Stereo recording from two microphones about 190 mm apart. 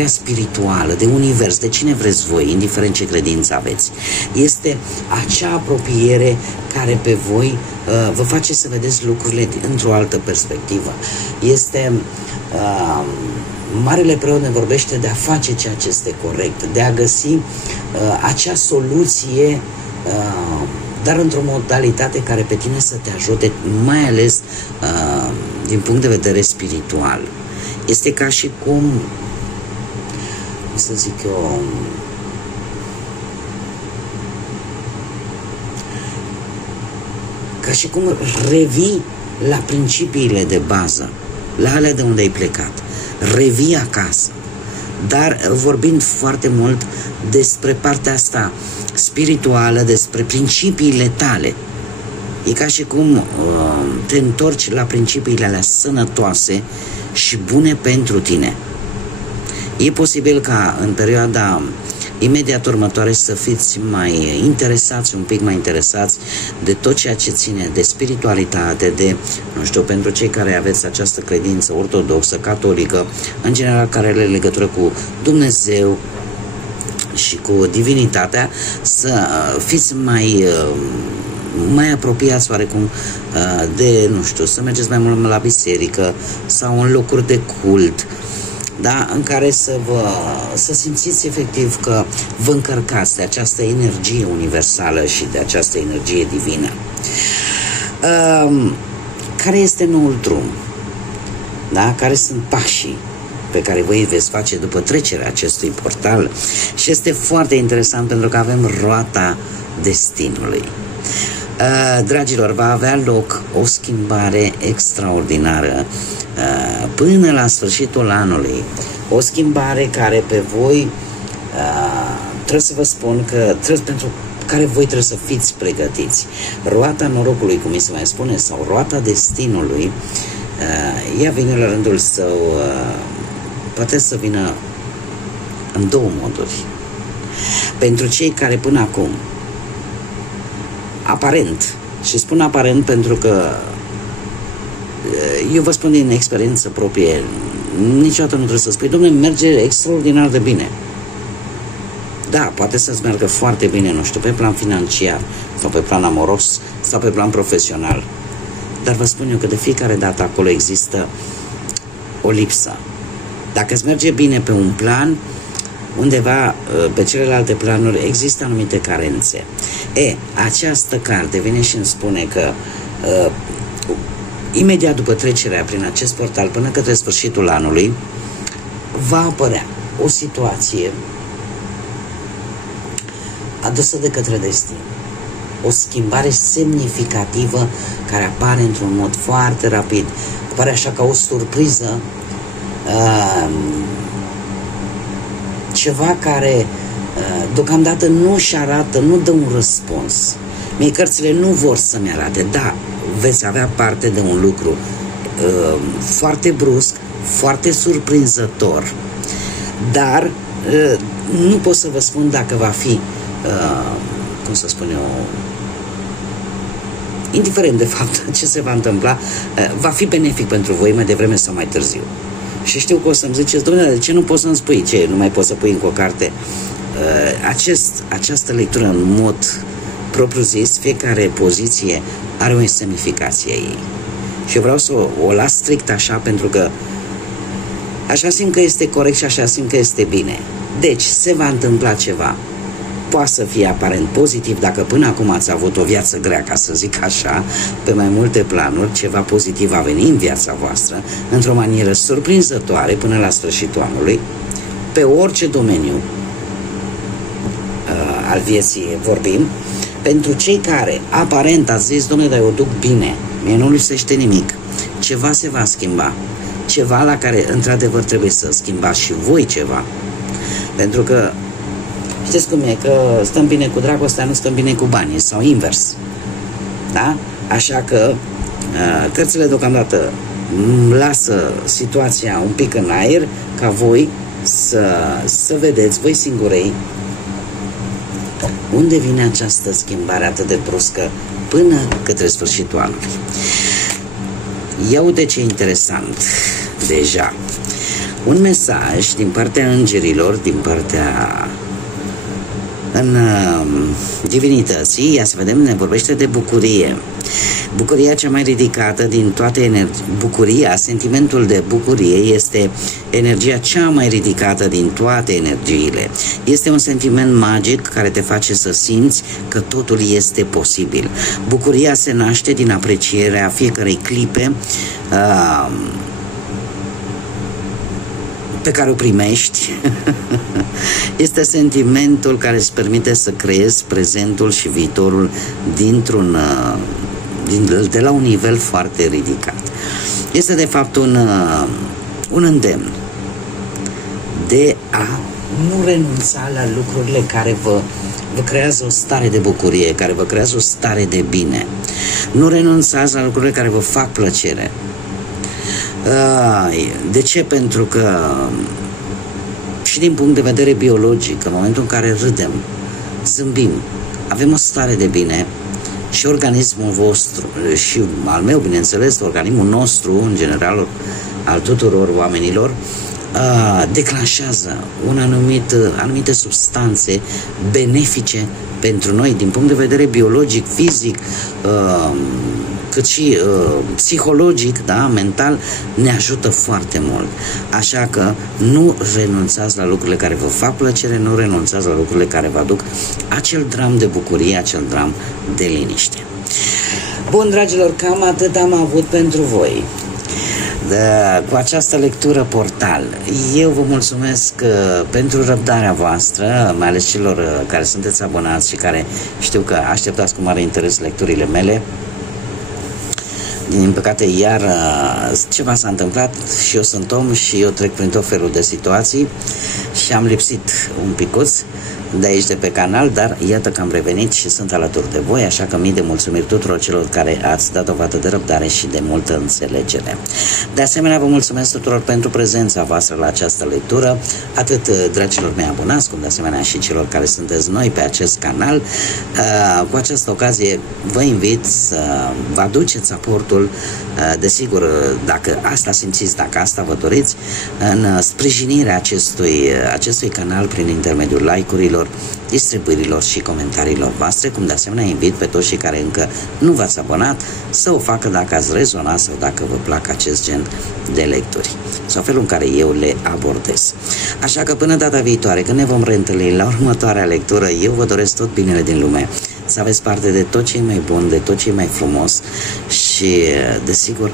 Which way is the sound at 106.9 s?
50° right (ahead or behind).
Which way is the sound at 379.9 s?
60° right (ahead or behind).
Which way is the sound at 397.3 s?
35° right (ahead or behind).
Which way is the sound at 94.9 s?
50° right (ahead or behind).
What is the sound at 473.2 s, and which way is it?
Speech, 60° right (ahead or behind).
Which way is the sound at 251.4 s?
45° right (ahead or behind).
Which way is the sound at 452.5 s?
55° right (ahead or behind).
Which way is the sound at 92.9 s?
50° right (ahead or behind).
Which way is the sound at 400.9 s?
60° right (ahead or behind).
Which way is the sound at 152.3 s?
45° right (ahead or behind).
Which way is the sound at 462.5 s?
55° right (ahead or behind).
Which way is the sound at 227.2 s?
50° right (ahead or behind).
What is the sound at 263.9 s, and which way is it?
Speech, 60° right (ahead or behind).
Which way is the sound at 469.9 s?
55° right (ahead or behind).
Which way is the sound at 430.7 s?
60° right (ahead or behind).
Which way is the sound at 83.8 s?
60° right (ahead or behind).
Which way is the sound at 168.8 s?
40° right (ahead or behind).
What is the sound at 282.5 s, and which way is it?
Speech, 45° right (ahead or behind).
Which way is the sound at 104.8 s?
55° right (ahead or behind).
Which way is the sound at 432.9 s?
75° right (ahead or behind).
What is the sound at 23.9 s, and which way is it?
Speech, 50° right (ahead or behind).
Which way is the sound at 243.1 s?
35° right (ahead or behind).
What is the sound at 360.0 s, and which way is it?
Speech, 50° right (ahead or behind).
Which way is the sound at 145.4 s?
40° right (ahead or behind).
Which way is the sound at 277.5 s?
40° right (ahead or behind).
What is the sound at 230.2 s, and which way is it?
Speech, 45° right (ahead or behind).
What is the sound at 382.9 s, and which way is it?
Speech, 55° right (ahead or behind).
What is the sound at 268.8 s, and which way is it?
Speech, 60° right (ahead or behind).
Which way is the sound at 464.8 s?
55° right (ahead or behind).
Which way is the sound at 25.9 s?
55° right (ahead or behind).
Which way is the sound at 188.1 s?
35° right (ahead or behind).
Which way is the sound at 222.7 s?
50° right (ahead or behind).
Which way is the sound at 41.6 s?
60° right (ahead or behind).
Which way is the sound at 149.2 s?
25° right (ahead or behind).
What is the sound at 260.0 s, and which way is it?
Speech, 35° right (ahead or behind).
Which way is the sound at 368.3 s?
55° right (ahead or behind).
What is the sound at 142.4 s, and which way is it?
Speech, 35° right (ahead or behind).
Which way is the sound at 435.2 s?
55° right (ahead or behind).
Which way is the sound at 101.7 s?
35° right (ahead or behind).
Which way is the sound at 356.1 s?
65° right (ahead or behind).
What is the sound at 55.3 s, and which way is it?
Speech, 60° right (ahead or behind).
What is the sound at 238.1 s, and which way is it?
Speech, 45° right (ahead or behind).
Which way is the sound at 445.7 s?
55° right (ahead or behind).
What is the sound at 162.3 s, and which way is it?
Speech, 40° right (ahead or behind).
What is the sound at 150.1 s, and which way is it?
Speech, 40° right (ahead or behind).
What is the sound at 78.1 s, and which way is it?
Speech, 60° right (ahead or behind).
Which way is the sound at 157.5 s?
40° right (ahead or behind).